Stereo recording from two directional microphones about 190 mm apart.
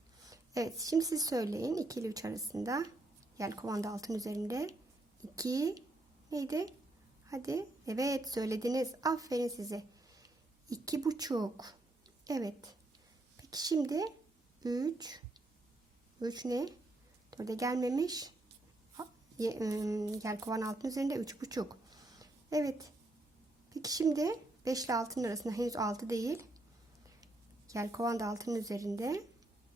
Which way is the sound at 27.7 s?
15° right (ahead or behind).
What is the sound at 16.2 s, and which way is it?
A woman's voice, 20° right (ahead or behind).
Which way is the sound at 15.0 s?
20° right (ahead or behind).